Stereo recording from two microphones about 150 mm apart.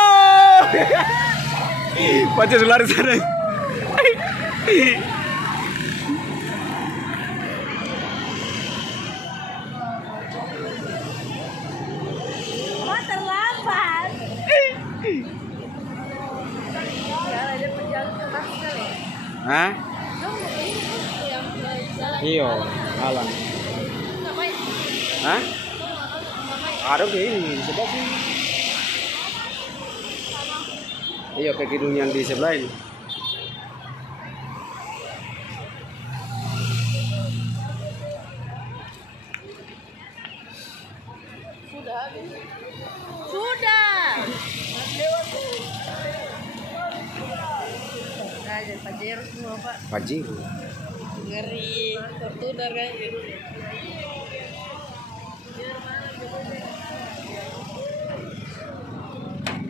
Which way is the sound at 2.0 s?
35° right (ahead or behind).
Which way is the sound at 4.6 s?
15° right (ahead or behind).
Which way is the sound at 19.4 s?
5° right (ahead or behind).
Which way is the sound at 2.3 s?
10° right (ahead or behind).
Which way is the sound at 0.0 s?
10° left (ahead or behind).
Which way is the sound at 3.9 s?
10° right (ahead or behind).